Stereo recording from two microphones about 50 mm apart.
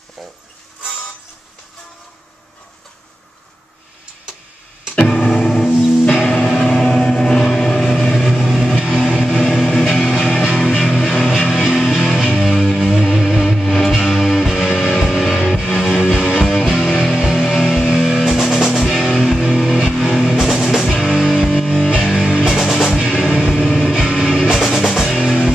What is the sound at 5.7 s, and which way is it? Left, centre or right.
Music, centre.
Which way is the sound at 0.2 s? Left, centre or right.
Centre.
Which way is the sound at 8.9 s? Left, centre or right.
Centre.